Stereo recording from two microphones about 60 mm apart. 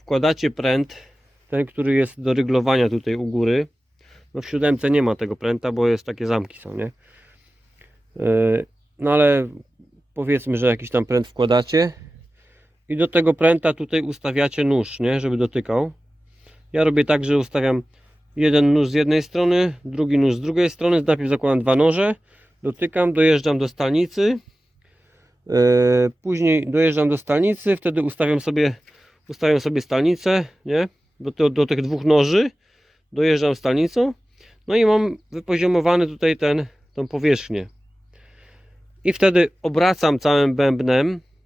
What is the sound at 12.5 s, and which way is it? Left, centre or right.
Speech, right.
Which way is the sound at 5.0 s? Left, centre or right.
Centre.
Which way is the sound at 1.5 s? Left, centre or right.
Right.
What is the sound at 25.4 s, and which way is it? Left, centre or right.
Speech, right.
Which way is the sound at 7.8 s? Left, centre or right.
Right.